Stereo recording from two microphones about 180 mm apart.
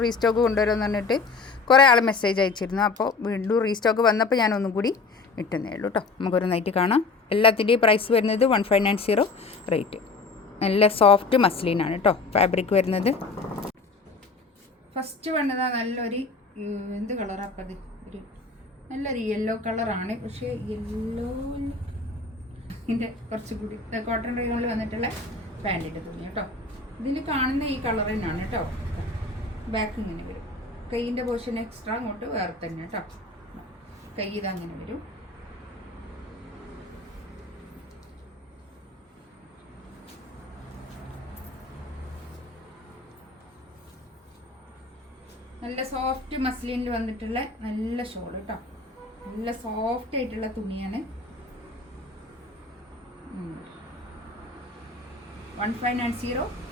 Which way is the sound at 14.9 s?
35° right (ahead or behind).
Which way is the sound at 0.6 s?
20° left (ahead or behind).